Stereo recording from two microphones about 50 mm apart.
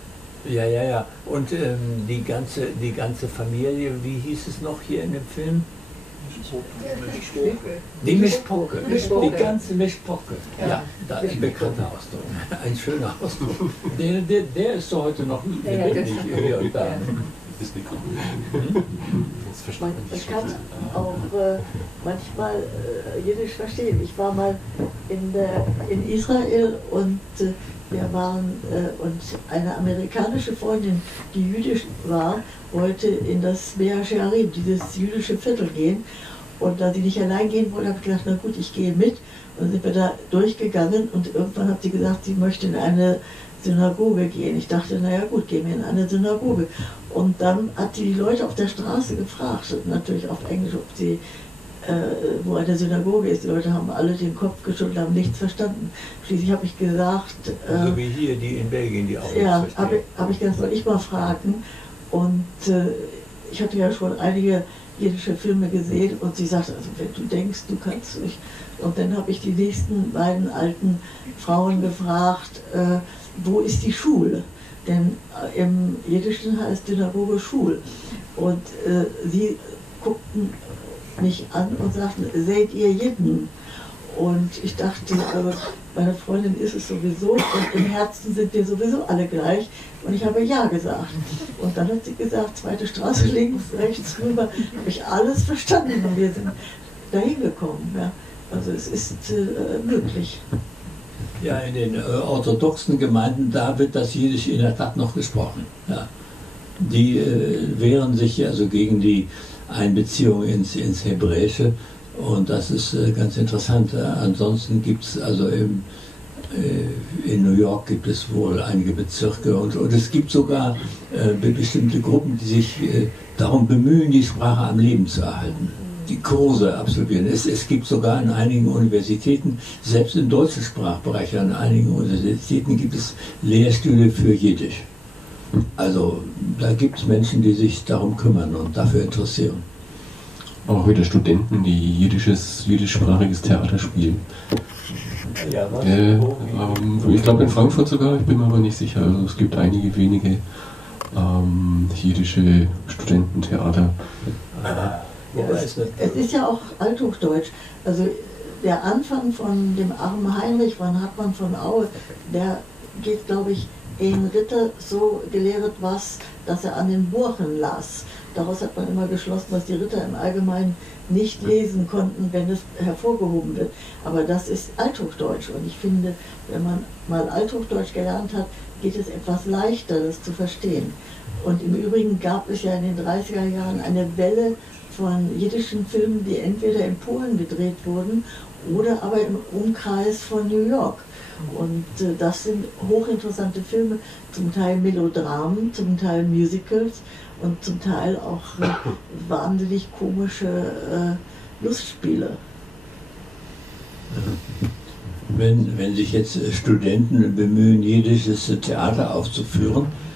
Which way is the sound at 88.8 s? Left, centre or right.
Centre.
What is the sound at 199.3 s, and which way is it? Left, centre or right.
Speech, centre.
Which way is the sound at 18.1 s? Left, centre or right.
Centre.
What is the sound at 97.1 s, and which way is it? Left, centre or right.
Speech, centre.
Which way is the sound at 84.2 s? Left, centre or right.
Centre.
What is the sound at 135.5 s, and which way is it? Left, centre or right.
Speech, centre.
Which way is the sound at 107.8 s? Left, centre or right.
Centre.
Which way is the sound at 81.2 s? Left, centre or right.
Centre.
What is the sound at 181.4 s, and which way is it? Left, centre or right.
Speech, centre.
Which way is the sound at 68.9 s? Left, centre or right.
Centre.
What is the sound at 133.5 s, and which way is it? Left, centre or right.
Speech, centre.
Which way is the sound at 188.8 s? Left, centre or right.
Centre.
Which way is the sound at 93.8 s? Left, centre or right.
Centre.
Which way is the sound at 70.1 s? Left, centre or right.
Centre.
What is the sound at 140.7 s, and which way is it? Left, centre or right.
Speech, centre.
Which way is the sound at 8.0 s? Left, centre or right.
Centre.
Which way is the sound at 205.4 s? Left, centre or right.
Centre.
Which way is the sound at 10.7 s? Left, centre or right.
Centre.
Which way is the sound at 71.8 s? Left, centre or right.
Centre.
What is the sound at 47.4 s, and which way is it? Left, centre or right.
Speech, centre.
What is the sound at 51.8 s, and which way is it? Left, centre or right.
Speech, centre.